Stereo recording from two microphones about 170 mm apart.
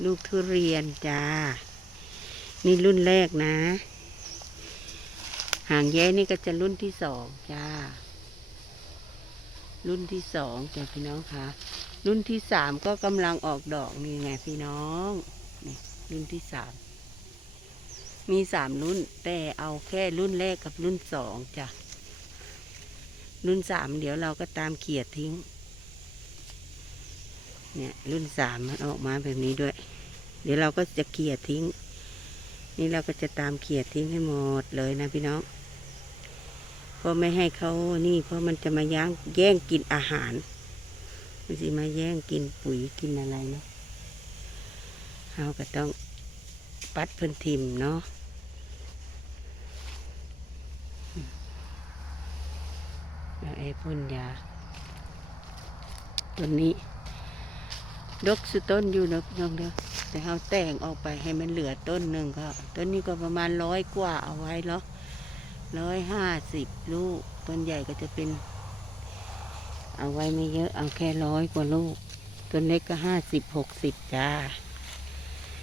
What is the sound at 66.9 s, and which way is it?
Speech, 20° right (ahead or behind).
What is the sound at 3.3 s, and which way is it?
Speech, 10° right (ahead or behind).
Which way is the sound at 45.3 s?
Centre (ahead or behind).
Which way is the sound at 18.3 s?
5° right (ahead or behind).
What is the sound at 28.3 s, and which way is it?
Speech, 5° right (ahead or behind).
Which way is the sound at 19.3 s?
5° right (ahead or behind).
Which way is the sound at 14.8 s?
40° right (ahead or behind).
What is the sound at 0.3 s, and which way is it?
Speech, 5° right (ahead or behind).